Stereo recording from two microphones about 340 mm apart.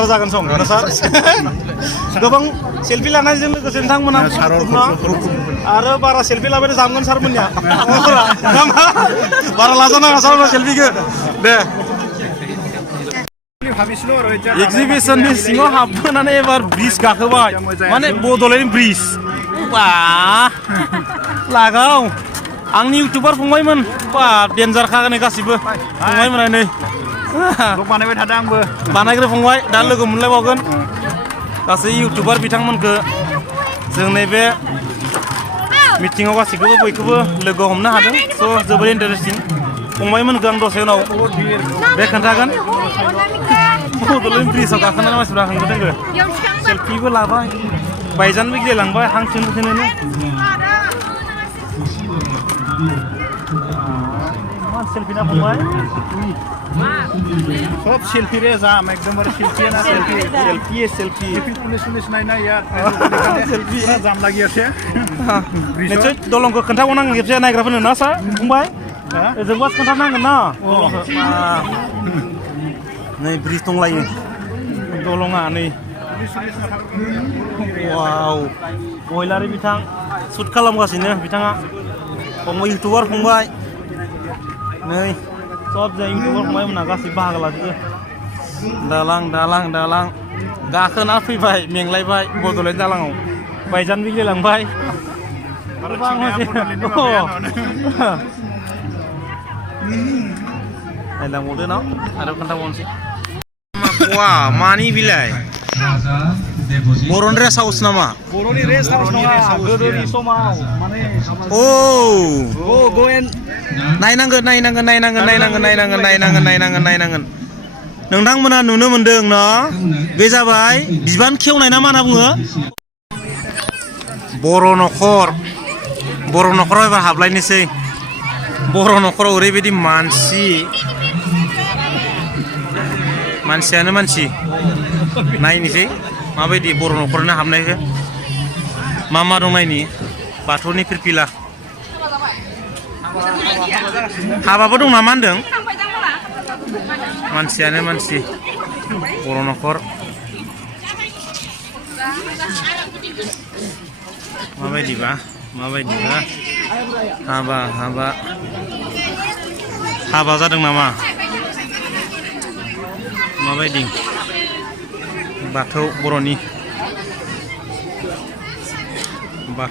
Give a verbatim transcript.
जागोन संनो सार गोबां सेल्फि लानायजों लोगोसे नोंथांमोना आरो बारा सेल्फि लाबाय जामगोन सारमोननिया बारा लाजानाङा सार सेल्फिखौ दे एक्जिबिशननि सिङाव हाबबोनानै एबार ब्रिज गाखोबाय माने बड'लेण्ड ब्रिज बा लागाव आंनि इउटुबार फंबायमोन बा डेन्जार खागानै गासिबो फंबायमोन नै बानायबाय थादों आंबो बानायग्रो फंबाय दा लोगो मोनलायबावगोन गासै इउटुबार बिथांमोनखौ जों नैबे मिटिङाव गासैखौबो बयखौबो लोगो हमनो हादों स' जोबोर इन्टारेस्टिं फंबायमोनखौ आं दसे उनाव बे खोन्थागोन बड'लेण्ड ब्रिजआव गाखोनानै मानसिफ्रा होंगो दोंगो सेल्फिबो लाबाय बायजानबो गेलेलांबाय हांसोनो होनोनो सेल्फि ना फंबाय सब सेल्फि रे जाम एकदमबारे सेल्फि ना selfie selfie selfie police police नायना यार सेल्फि जाम लागि আছে निश्चय दलंखौ खोन्थाबावनांगोन खेबसे नायग्राफोरनो ना सार फंबाय जोंबा खोन्थानांगोन ना नै ब्रिज दंलायो दलङा नै वाव बयलारि बिथां सुट खालामगासिनो बिथाङा फंबाय इउटुबार फंबाय नै सब जों इउटुबार फंबायमोनहा गासैबो बाहागो लाजोबो दालां दालां दालां गाखोना फैबाय मेंलायबाय बड'लेण्ड दालाङाव बायजानबो गेलेलांबाय नायलांबावदो ना आरो खोन्थाबावनोसै वा मानि बिलाइ बर'नि रेस्ट हाउस नामा बर'नि रेस्ट हाउस नङा गोदोनि समाव माने ओ ओ गोएन नायनांगोन नायनांगोन नायनांगोन नायनांगोन नायनांगोन नायनांगोन नायनांगोन नायनांगोन नोंथांमोना नुनो मोनदों ना बे जाबाय बिबान खेवनाय ना मा होनना बुङो बर' न'खर बर' न'खराव एबार हाबलायनोसै बर' न'खराव ओरैबायदि मानसि मानसियानो मानसि नायनोसै माबायदि बर' न'खरनो हाबनायखौ मा मा दं नायनि बाथौनि फिरफिला हाबाबो दं नामा होनदों मानसियानो मानसि बर' न'खर माबायदिबा माबायदिबा हाबा हाबा हाबा जादों नामा माबायदि बाथौ बर'नि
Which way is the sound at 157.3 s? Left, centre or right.
Centre.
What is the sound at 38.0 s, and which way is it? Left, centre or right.
Speech, right.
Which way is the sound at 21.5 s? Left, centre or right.
Centre.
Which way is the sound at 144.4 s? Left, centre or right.
Centre.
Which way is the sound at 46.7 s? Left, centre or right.
Centre.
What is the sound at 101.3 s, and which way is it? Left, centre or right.
A man's voice, centre.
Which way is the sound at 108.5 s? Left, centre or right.
Left.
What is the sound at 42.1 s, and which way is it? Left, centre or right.
Speech, centre.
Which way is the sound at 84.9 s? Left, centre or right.
Centre.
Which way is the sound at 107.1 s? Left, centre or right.
Centre.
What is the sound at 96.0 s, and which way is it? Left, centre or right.
Speech, centre.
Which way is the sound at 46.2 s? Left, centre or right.
Left.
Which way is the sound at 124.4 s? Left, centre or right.
Centre.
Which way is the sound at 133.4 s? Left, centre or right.
Centre.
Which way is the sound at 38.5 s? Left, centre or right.
Centre.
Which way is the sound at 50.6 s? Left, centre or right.
Left.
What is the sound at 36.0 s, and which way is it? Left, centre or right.
Speech, centre.